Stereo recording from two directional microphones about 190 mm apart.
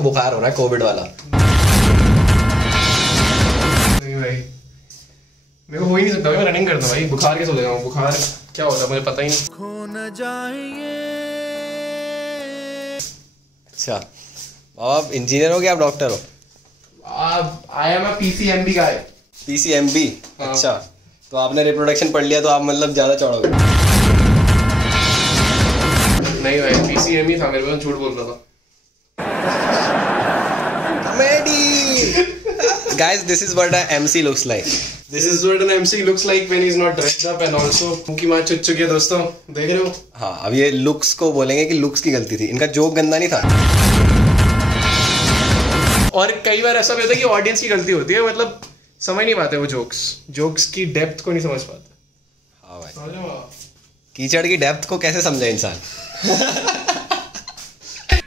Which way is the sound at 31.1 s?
15° right (ahead or behind).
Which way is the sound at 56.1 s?
25° right (ahead or behind).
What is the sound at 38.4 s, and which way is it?
A man's voice, 5° right (ahead or behind).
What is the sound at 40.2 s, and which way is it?
A man's voice, centre (ahead or behind).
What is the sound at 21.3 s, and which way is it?
Speech, 25° right (ahead or behind).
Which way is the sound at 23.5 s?
Centre (ahead or behind).